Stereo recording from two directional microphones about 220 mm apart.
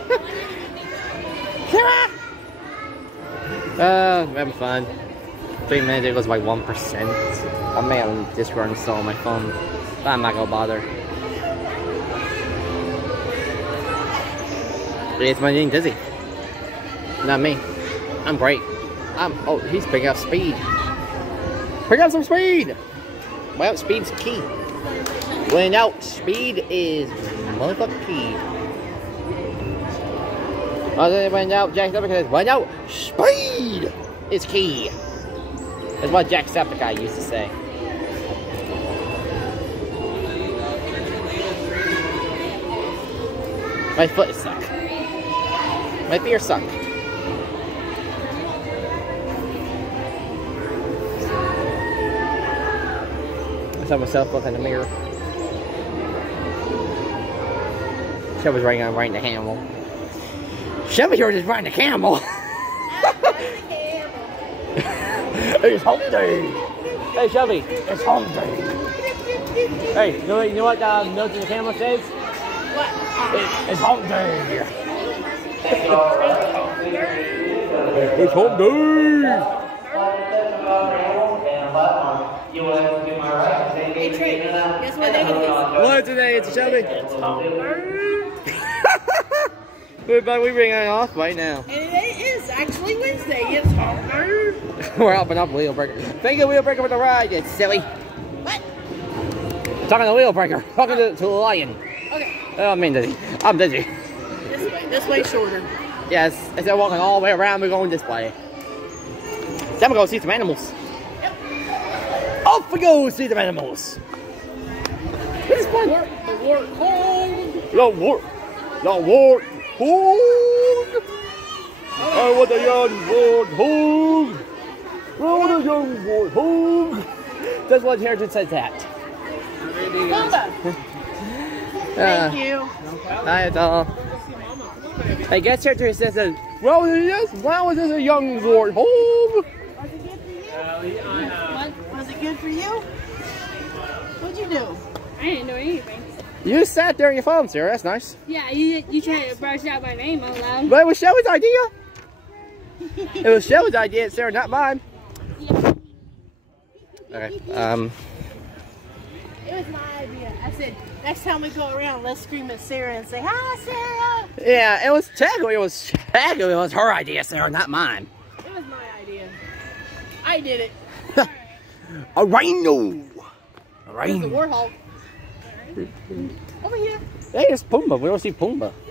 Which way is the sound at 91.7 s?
45° right (ahead or behind).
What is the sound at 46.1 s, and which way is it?
Speech, centre (ahead or behind).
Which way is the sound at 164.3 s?
Centre (ahead or behind).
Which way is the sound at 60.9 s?
5° left (ahead or behind).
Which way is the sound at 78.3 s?
5° left (ahead or behind).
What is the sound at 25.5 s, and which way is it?
A man's voice, centre (ahead or behind).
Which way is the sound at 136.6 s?
5° left (ahead or behind).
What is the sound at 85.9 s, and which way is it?
A man's voice, 45° left (ahead or behind).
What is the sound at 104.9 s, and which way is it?
Speech, 40° right (ahead or behind).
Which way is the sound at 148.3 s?
50° left (ahead or behind).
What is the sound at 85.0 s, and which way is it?
A man's voice, 45° right (ahead or behind).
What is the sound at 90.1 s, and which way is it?
Speech, centre (ahead or behind).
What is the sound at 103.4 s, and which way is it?
Speech, 5° left (ahead or behind).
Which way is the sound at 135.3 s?
20° right (ahead or behind).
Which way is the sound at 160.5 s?
40° right (ahead or behind).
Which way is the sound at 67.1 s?
Centre (ahead or behind).